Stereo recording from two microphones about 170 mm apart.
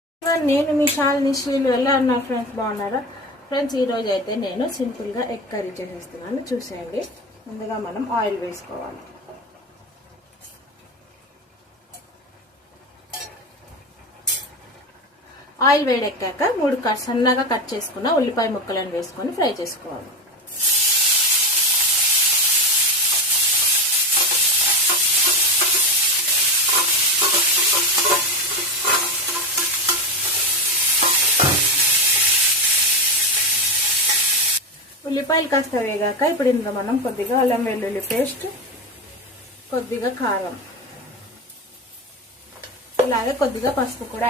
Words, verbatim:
నేను మీ శాలిని శ్రీలు ఎలా ఉన్నా ఫ్రెండ్స్, బాగున్నారా ఫ్రెండ్స్? ఈరోజు అయితే నేను సింపుల్గా ఎగ్ కర్రీ చేసేస్తున్నాను, చూసేయండి. ముందుగా మనం ఆయిల్ వేసుకోవాలి. ఆయిల్ వేడెక్కాక మూడు కట్ సన్నగా కట్ చేసుకున్న ఉల్లిపాయ ముక్కలను వేసుకొని ఫ్రై చేసుకోవాలి. ఉల్లిపాయలు కాస్త వేగాక ఇప్పుడు ఇందులో మనం కొద్దిగా అల్లం వెల్లుల్లి పేస్ట్, కొద్దిగా కారం, అలాగే కొద్దిగా పసుపు కూడా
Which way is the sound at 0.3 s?
15° left (ahead or behind).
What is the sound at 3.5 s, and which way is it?
A woman's voice, 25° left (ahead or behind).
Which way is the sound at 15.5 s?
20° left (ahead or behind).